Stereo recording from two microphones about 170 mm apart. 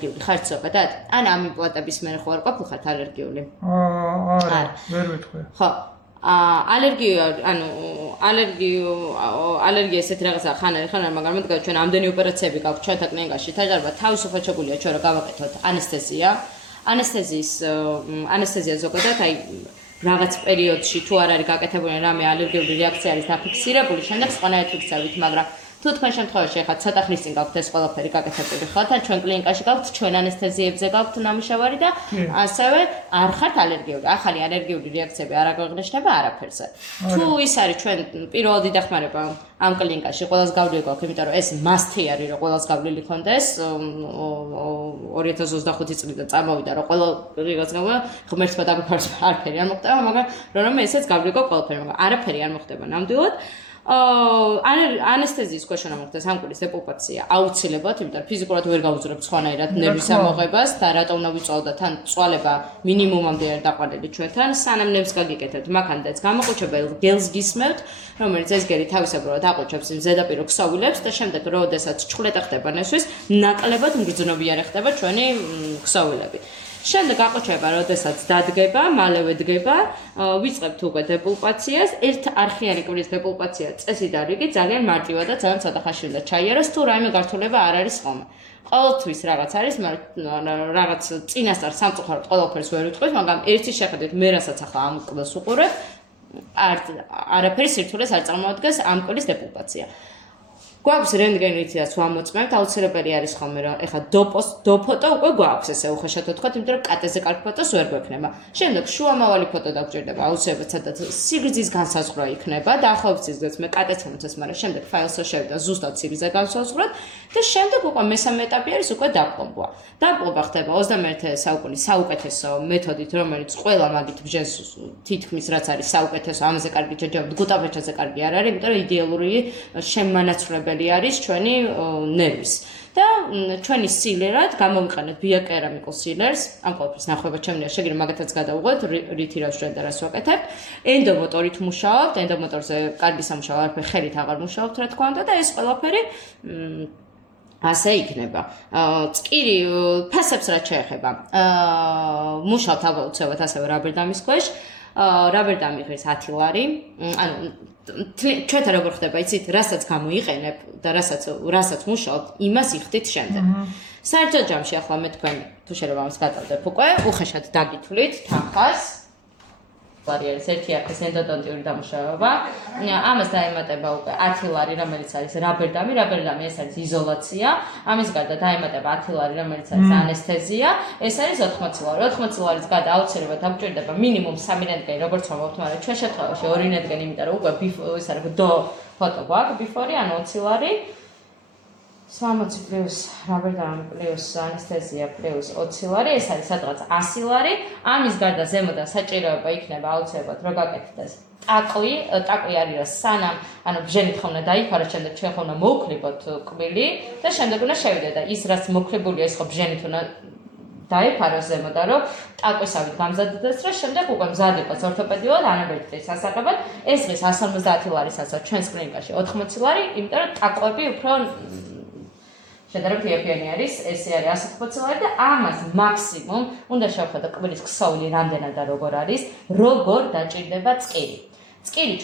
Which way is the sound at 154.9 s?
60° right (ahead or behind).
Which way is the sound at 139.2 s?
35° right (ahead or behind).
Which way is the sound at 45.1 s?
35° right (ahead or behind).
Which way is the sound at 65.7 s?
50° right (ahead or behind).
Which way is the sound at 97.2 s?
45° right (ahead or behind).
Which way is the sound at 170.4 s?
30° right (ahead or behind).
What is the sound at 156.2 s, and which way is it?
A woman's voice, 45° right (ahead or behind).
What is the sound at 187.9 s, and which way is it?
A woman's voice, 25° right (ahead or behind).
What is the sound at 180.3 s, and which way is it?
A woman's voice, 30° right (ahead or behind).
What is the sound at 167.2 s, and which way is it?
A woman's voice, 75° right (ahead or behind).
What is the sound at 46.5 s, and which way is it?
Speech, 35° right (ahead or behind).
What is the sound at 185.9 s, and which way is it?
A woman's voice, 30° right (ahead or behind).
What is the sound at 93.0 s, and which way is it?
Speech, 40° right (ahead or behind).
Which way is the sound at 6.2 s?
35° right (ahead or behind).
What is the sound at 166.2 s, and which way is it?
A woman's voice, 30° right (ahead or behind).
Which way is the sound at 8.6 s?
35° right (ahead or behind).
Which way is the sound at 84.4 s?
45° right (ahead or behind).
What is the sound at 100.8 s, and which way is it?
Speech, 40° right (ahead or behind).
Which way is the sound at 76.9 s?
40° right (ahead or behind).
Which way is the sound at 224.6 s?
20° right (ahead or behind).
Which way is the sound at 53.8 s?
40° right (ahead or behind).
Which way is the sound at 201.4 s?
25° right (ahead or behind).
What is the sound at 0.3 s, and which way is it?
Speech, 35° right (ahead or behind).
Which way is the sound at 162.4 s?
45° right (ahead or behind).